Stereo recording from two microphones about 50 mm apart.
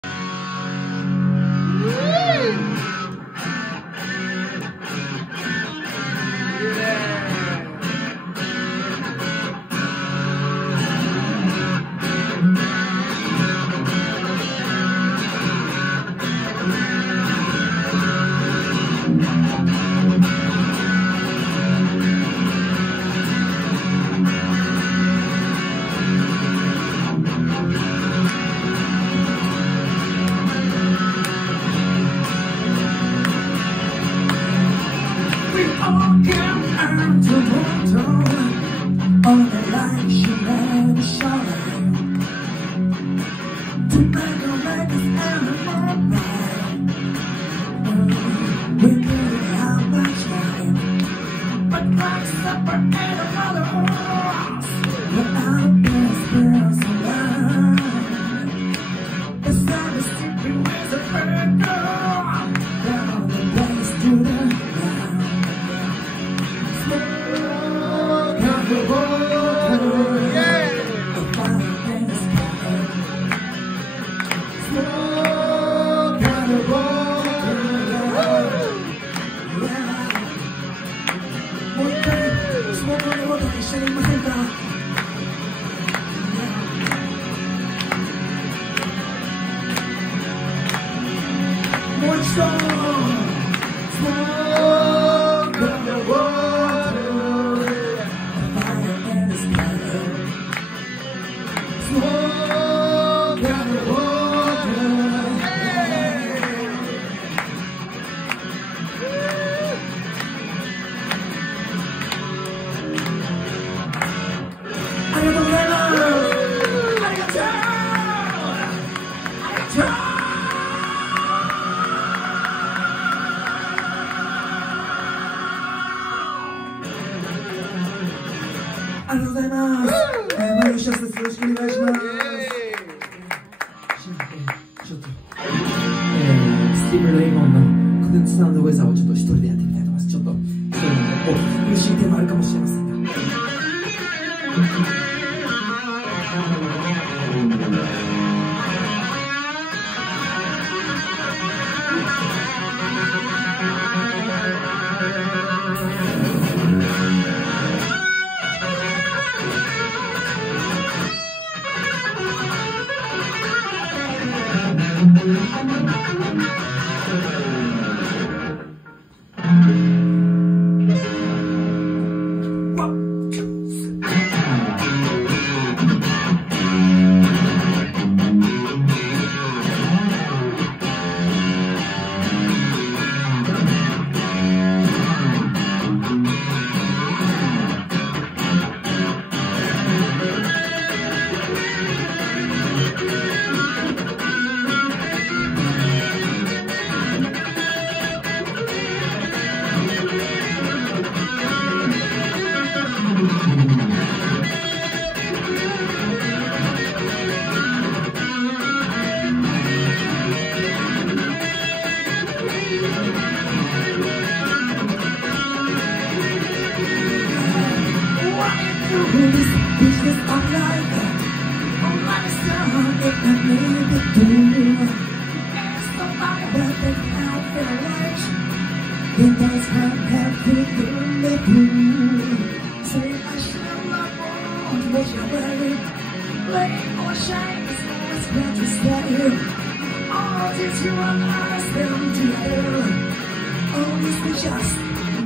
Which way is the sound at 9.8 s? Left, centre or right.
Right.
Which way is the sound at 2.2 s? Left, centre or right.
Centre.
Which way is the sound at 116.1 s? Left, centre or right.
Left.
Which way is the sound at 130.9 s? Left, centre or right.
Left.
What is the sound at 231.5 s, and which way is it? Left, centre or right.
Music, right.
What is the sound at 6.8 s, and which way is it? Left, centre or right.
Music, left.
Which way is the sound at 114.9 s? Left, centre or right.
Right.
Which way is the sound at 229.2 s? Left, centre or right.
Right.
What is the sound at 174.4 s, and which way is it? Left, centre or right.
Music, right.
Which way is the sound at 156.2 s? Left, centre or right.
Right.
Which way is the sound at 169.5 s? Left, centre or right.
Right.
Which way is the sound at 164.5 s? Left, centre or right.
Right.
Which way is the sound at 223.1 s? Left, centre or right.
Right.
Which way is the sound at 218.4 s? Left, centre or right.
Right.